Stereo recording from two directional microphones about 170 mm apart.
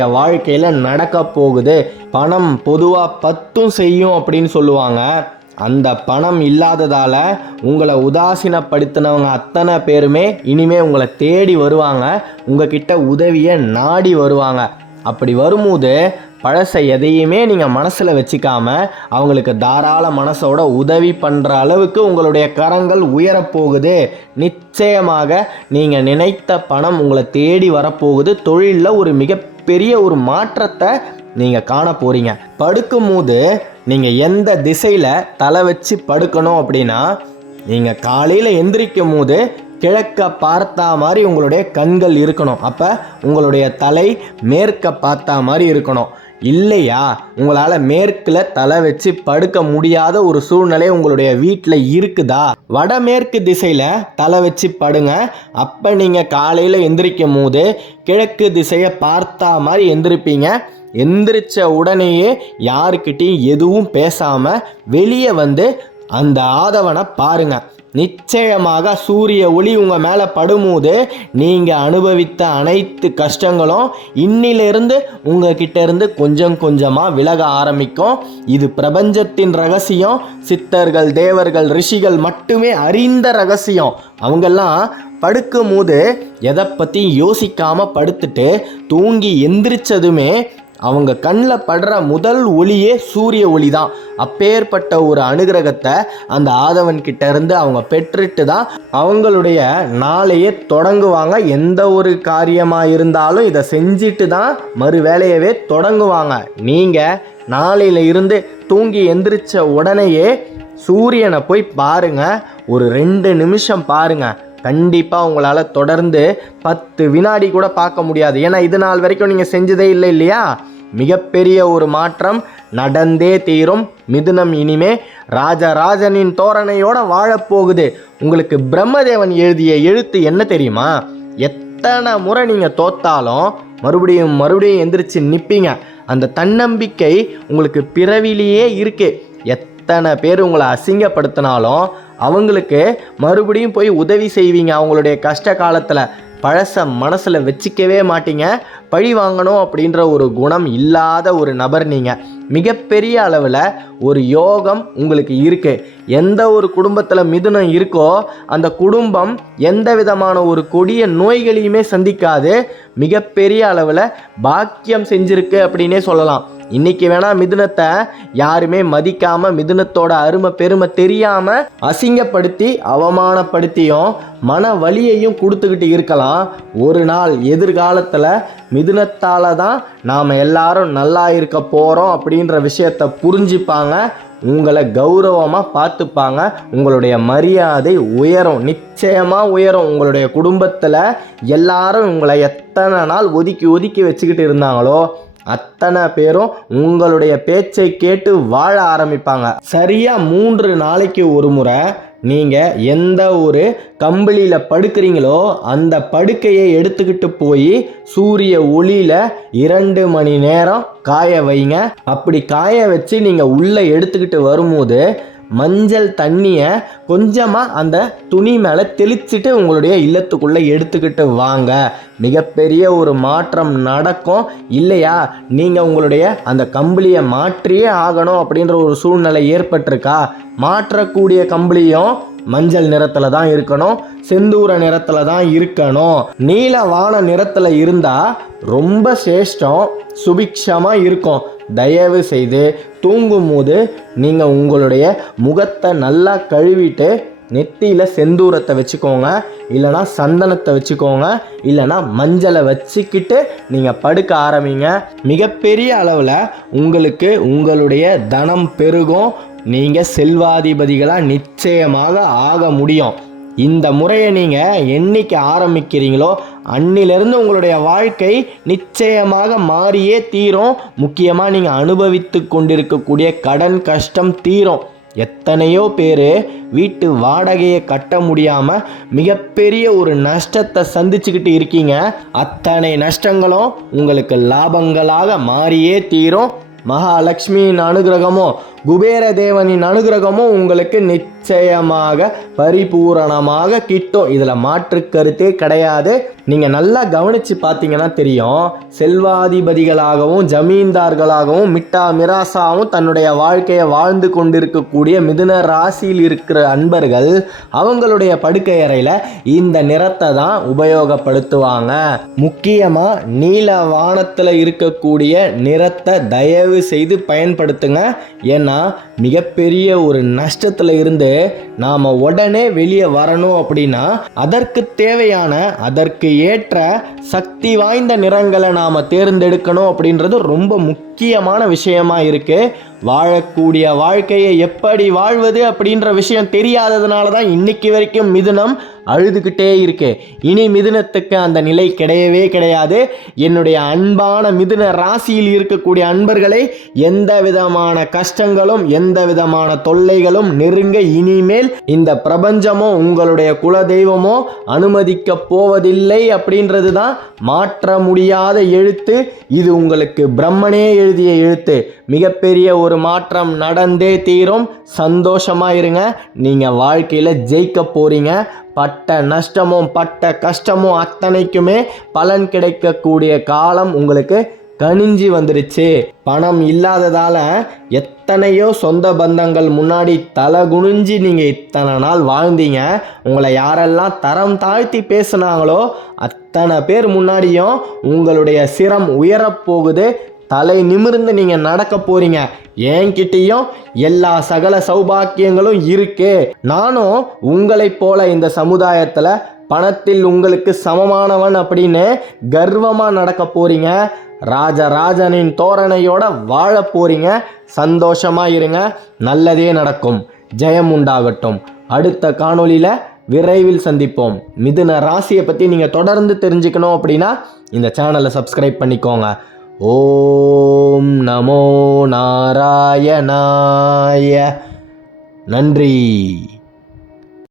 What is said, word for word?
வாழ்க்கையில் நடக்க போகுது. பணம் பொதுவாக பத்தும் செய்யும் அப்படின்னு சொல்லுவாங்க. அந்த பணம் இல்லாததால் உங்களை உதாசீனப்படுத்தினவங்க அத்தனை பேருமே இனிமேல் உங்களை தேடி வருவாங்க, உங்ககிட்ட உதவியை நாடி வருவாங்க. அப்படி வரும்போது பழச எதையுமே நீங்கள் மனசில் வச்சுக்காம அவங்களுக்கு தாராள மனசோட உதவி பண்ணுற அளவுக்கு உங்களுடைய கரங்கள் உயரப்போகுது. நிச்சயமாக நீங்கள் நினைத்த பணம் உங்களை தேடி வரப்போகுது. தொழிலில் ஒரு மிகப்பெரிய ஒரு மாற்றத்தை நீங்கள் காண போகிறீங்க. படுக்கும்போது நீங்கள் எந்த திசையில் தலை வச்சு படுக்கணும் அப்படின்னா, நீங்கள் காலையில் எந்திரிக்கும் போது கிழக்க பார்த்தா மாதிரி உங்களுடைய கண்கள் இருக்கணும். அப்போ உங்களுடைய தலை மேற்க பார்த்தா மாதிரி இருக்கணும். இல்லையா உங்களால் மேற்கில் தலை வச்சு படுக்க முடியாத ஒரு சூழ்நிலை உங்களுடைய வீட்டில் இருக்குதா, வடமேற்கு திசையில் தலை வச்சு படுங்க. அப்போ நீங்கள் காலையில் எந்திரிக்கும் போது கிழக்கு திசையை பார்த்தா மாதிரி எந்திரிப்பீங்க. எந்திரிச்ச உடனேயே யாருக்கிட்டையும் எதுவும் பேசாமல் வெளியே வந்து அந்த ஆதவனை பாருங்க. நிச்சயமாக சூரிய ஒளி உங்கள் மேலே படும்போது நீங்கள் அனுபவித்த அனைத்து கஷ்டங்களும் இன்னிலிருந்து உங்ககிட்ட இருந்து கொஞ்சம் கொஞ்சமாக விலக ஆரம்பிக்கும். இது பிரபஞ்சத்தின் ரகசியம். சித்தர்கள், தேவர்கள், ரிஷிகள் மட்டுமே அறிந்த ரகசியம். அவங்கெல்லாம் படுக்கும் போது எதை பற்றி யோசிக்காமல் படுத்துட்டு தூங்கி எந்திரிச்சதுமே அவங்க கண்ணில் படுற முதல் ஒளியே சூரிய ஒளி தான். அப்பேற்பட்ட ஒரு அனுகிரகத்தை அந்த ஆதவன் கிட்ட இருந்து அவங்க பெற்றுட்டு தான் அவங்களுடைய நாளையே தொடங்குவாங்க. எந்த ஒரு காரியமாக இருந்தாலும் இதை செஞ்சுட்டு தான் மறு வேலையவே தொடங்குவாங்க. நீங்கள் நாளையில இருந்து தூங்கி எந்திரிச்ச உடனேயே சூரியனை போய் பாருங்க. ஒரு ரெண்டு நிமிஷம் பாருங்க. கண்டிப்பாக உங்களால் தொடர்ந்து பத்து வினாடி கூட பார்க்க முடியாது. ஏன்னா இது நாள் வரைக்கும் நீங்கள் செஞ்சதே இல்லை இல்லையா. மிகப்பெரிய ஒரு மாற்றம் நடந்தே தீரும். மிதுனம் இனிமே ராஜராஜனின் தோரணையோட வாழப்போகுது. உங்களுக்கு பிரம்மதேவன் எழுதிய எழுத்து என்ன தெரியுமா? எத்தனை முறை நீங்கள் தோத்தாலும் மறுபடியும் மறுபடியும் எந்திரிச்சு நிற்பீங்க. அந்த தன்னம்பிக்கை உங்களுக்கு பிறவிலேயே இருக்குது. எத்தனை பேர் உங்களை அசிங்கப்படுத்தினாலும் அவங்களுக்கு மறுபடியும் போய் உதவி செய்வீங்க. அவங்களுடைய கஷ்ட காலத்தில் பழச மனசில் வச்சிக்கவே மாட்டீங்க. பழி வாங்கணும் அப்படின்ற ஒரு குணம் இல்லாத ஒரு நபர் நீங்கள். மிகப்பெரிய அளவில் ஒரு யோகம் உங்களுக்கு இருக்குது. எந்த ஒரு குடும்பத்தில் மிதுனம் இருக்கோ அந்த குடும்பம் எந்த விதமான ஒரு கொடிய நோய்களையுமே சந்திக்காது. மிகப்பெரிய அளவில் பாக்கியம் செஞ்சுருக்கு அப்படின்னே சொல்லலாம். இன்றைக்கி வேணால் மிதுனத்தை யாருமே மதிக்காமல், மிதுனத்தோட அருமை பெருமை தெரியாமல் அசிங்கப்படுத்தி அவமானப்படுத்தியும் மன வலியையும் கொடுத்துக்கிட்டு இருக்கலாம். ஒரு நாள் எதிர்காலத்தில் மிதுனத்தால் தான் நாம் எல்லாரும் நல்லா இருக்க போகிறோம் அப்படின்ற விஷயத்தை புரிஞ்சுப்பாங்க. உங்களை கௌரவமாக பார்த்துப்பாங்க. உங்களுடைய மரியாதை உயரும், நிச்சயமாக உயரும். உங்களுடைய குடும்பத்தில் எல்லாரும் உங்களை எத்தனை நாள் ஒதுக்கி ஒதுக்கி வச்சுக்கிட்டு இருந்தாங்களோ அத்தனை பேரும் உங்களுடைய பேச்சை கேட்டு வாழ ஆரம்பிப்பாங்க. சரியாக மூன்று நாளைக்கு ஒரு முறை நீங்கள் எந்த ஒரு கம்பளியில் படுக்கிறீங்களோ அந்த படுக்கையை எடுத்துக்கிட்டு போய் சூரிய ஒளியில் இரண்டு மணி நேரம் காய வைங்க. அப்படி காய வச்சு நீங்கள் உள்ளே எடுத்துக்கிட்டு வரும்போது மஞ்சள் தண்ணியை கொஞ்சமாக அந்த துணி மேலே தெளிச்சுட்டு உங்களுடைய இல்லத்துக்குள்ளே எடுத்துக்கிட்டு வாங்க. மிகப்பெரிய ஒரு மாற்றம் நடக்கும். இல்லையா நீங்கள் உங்களுடைய அந்த கம்பளியை மாற்றியே ஆகணும் அப்படின்ற ஒரு சூழ்நிலை ஏற்பட்டிருக்கா, மாற்றக்கூடிய கம்பளியும் மஞ்சள் நிறத்தில் தான் இருக்கணும், செந்தூர நிறத்தில் தான் இருக்கணும். நீல வான நிறத்தில் இருந்தால் ரொம்ப சிரேஷ்டம், சுபிக்ஷமாக இருக்கும். தயவு செய்து தூங்கும் போது நீங்கள் உங்களுடைய முகத்தை நல்லா கழுவிட்டு நெத்தியில் செந்தூரத்தை வச்சுக்கோங்க, இல்லைனா சந்தனத்தை வச்சுக்கோங்க, இல்லைனா மஞ்சளை வச்சுக்கிட்டு நீங்கள் படுக்க ஆரம்பிங்க. மிகப்பெரிய அளவில் உங்களுக்கு உங்களுடைய தனம் பெருகும், நீங்கள் செல்வாதிபதிகளாக நிச்சயமாக ஆக முடியும். இந்த முறையை நீங்கள் என்னைக்கு ஆரம்பிக்கிறீங்களோ அன்னிலிருந்து உங்களுடைய வாழ்க்கை நிச்சயமாக மாறியே தீரும். முக்கியமாக நீங்கள் அனுபவித்து கொண்டிருக்கக்கூடிய கடன் கஷ்டம் தீரும். எத்தனையோ பேர் வீட்டு வாடகையை கட்ட முடியாமல் மிகப்பெரிய ஒரு நஷ்டத்தை சந்திச்சுக்கிட்டு இருக்கீங்க. அத்தனை நஷ்டங்களும் உங்களுக்கு லாபங்களாக மாறியே தீரும். மகாலட்சுமியின் அனுகிரகமும் குபேர தேவனின் அனுகிரகமும் உங்களுக்கு நிச்சயமாக பரிபூரணமாக கிட்டும். இதில் மாற்று கருத்தே கிடையாது. நீங்கள் நல்லா கவனித்து பார்த்தீங்கன்னா தெரியும், செல்வாதிபதிகளாகவும் ஜமீன்தார்களாகவும் மிட்டா மிராசாவும் தன்னுடைய வாழ்க்கையை வாழ்ந்து கொண்டிருக்கக்கூடிய மிதுன ராசியில் இருக்கிற அன்பர்கள் அவங்களுடைய படுக்கை அறையில் இந்த நிறத்தை தான் உபயோகப்படுத்துவாங்க. முக்கியமாக நீல வானத்தில் இருக்கக்கூடிய நிறத்தை தயவு செய்து பயன்படுத்துங்க. ஏன்னா மிகப்பெரிய ஒரு நஷ்டத்தில் இருந்து நாம் உடனே வெளியே வரணும் அப்படின்னா அதற்கு தேவையான அதற்கு ஏற்ற சக்தி வாய்ந்த நிறங்களை நாம் தேர்ந்தெடுக்கணும் அப்படின்றது ரொம்ப முக்கியமான விஷயமா இருக்கு. வாழக்கூடிய வாழ்க்கையை எப்படி வாழ்வது அப்படின்ற விஷயம் தெரியாததுனால தான் இன்னைக்கு வரைக்கும் மிதுனம் அழுதுகிட்டே இருக்கு. இனி மிதுனத்துக்கு அந்த நிலை கிடையவே கிடையாது. என்னுடைய அன்பான மிதுன ராசியில் இருக்கக்கூடிய அன்பர்களை எந்த விதமான கஷ்டங்களும் எந்த விதமான தொல்லைகளும் நெருங்க இனிமேல் இந்த பிரபஞ்சமோ உங்களுடைய குல தெய்வமோ அனுமதிக்க போவதில்லை அப்படின்றது தான் மாற்ற முடியாத எழுத்து. இது உங்களுக்கு பிரம்மனே எழுதிய எழுத்து. மிகப்பெரிய ஒரு மாற்றம் நடந்தே தீரும். சந்தோஷமா இருங்க. நீங்க வாழ்க்கையில ஜெயிக்க போறீங்க. பட்ட நஷ்டமும் பட்ட கஷ்டமும் அத்தனைக்குமே பலன் கிடைக்கக்கூடிய காலம் உங்களுக்கு கனிஞ்சி வந்துருச்சு. பணம் இல்லாததால எத்தனையோ சொந்த பந்தங்கள் முன்னாடி தலை குனிஞ்சி நீங்கள் இத்தனை நாள் வாழ்ந்தீங்க. உங்களை யாரெல்லாம் தரம் தாழ்த்தி பேசுனாங்களோ அத்தனை பேர் முன்னாடியும் உங்களுடைய சிரம் உயரப்போகுது. தலை நிமிர்ந்து நீங்கள் நடக்க போறீங்க. என்கிட்டையும் எல்லா சகல சௌபாக்கியங்களும் இருக்கு. நானும் உங்களைப் போல இந்த சமுதாயத்தில் பணத்தில் உங்களுக்கு சமமானவன் அப்படின்னு கர்வமாக நடக்க போறீங்க. ராஜராஜனின் தோரணையோட வாழ போறீங்க. சந்தோஷமா இருங்க. நல்லதே நடக்கும். ஜெயம் உண்டாகட்டும். அடுத்த காணொளியில் விரைவில் சந்திப்போம். மிதுன ராசியை பற்றி நீங்கள் தொடர்ந்து தெரிஞ்சுக்கணும் அப்படின்னா இந்த சேனலை சப்ஸ்கிரைப் பண்ணிக்கோங்க. ஓம் நமோ நாராயணாய. நன்றி.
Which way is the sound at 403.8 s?
25° right (ahead or behind).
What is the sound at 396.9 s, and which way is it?
A man's voice, 15° right (ahead or behind).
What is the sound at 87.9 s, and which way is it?
Speech, 45° right (ahead or behind).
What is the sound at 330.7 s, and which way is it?
A man's voice, 55° right (ahead or behind).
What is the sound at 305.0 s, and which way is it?
Speech, 30° right (ahead or behind).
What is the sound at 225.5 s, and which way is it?
Speech, 40° right (ahead or behind).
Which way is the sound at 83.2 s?
25° right (ahead or behind).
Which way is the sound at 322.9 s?
50° right (ahead or behind).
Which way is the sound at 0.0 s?
35° right (ahead or behind).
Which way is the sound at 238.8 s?
20° right (ahead or behind).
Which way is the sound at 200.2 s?
30° right (ahead or behind).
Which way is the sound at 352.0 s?
40° right (ahead or behind).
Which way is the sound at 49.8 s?
35° right (ahead or behind).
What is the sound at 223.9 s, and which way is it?
Speech, 30° right (ahead or behind).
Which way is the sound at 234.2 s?
30° right (ahead or behind).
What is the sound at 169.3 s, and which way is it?
Speech, 15° left (ahead or behind).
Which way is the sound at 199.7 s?
50° right (ahead or behind).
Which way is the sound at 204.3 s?
20° right (ahead or behind).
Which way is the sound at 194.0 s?
20° right (ahead or behind).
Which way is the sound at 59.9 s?
30° right (ahead or behind).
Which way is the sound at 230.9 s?
35° right (ahead or behind).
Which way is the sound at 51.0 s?
40° right (ahead or behind).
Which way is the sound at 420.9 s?
15° right (ahead or behind).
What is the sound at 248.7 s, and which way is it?
Speech, 30° right (ahead or behind).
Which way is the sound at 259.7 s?
50° right (ahead or behind).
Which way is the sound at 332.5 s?
40° right (ahead or behind).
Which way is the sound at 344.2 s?
45° right (ahead or behind).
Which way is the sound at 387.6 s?
20° right (ahead or behind).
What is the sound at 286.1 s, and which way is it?
Speech, 15° right (ahead or behind).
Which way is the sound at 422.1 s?
30° right (ahead or behind).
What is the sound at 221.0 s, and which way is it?
Speech, 25° right (ahead or behind).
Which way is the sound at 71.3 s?
40° right (ahead or behind).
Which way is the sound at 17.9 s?
50° right (ahead or behind).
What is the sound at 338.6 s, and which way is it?
Speech, 25° right (ahead or behind).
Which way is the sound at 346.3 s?
55° right (ahead or behind).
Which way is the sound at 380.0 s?
35° right (ahead or behind).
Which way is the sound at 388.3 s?
45° right (ahead or behind).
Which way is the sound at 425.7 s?
40° right (ahead or behind).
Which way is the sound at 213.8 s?
30° right (ahead or behind).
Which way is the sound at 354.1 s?
25° right (ahead or behind).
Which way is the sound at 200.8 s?
45° right (ahead or behind).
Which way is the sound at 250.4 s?
30° right (ahead or behind).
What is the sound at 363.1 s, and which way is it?
Speech, 35° right (ahead or behind).